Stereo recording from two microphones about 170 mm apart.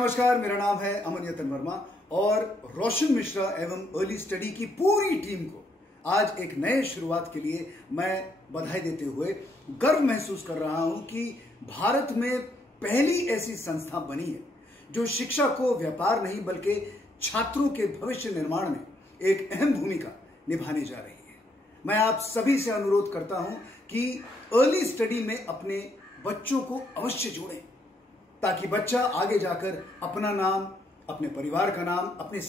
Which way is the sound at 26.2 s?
10° left (ahead or behind).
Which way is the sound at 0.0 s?
15° left (ahead or behind).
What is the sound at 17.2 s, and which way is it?
A man's voice, 10° left (ahead or behind).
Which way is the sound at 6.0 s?
10° left (ahead or behind).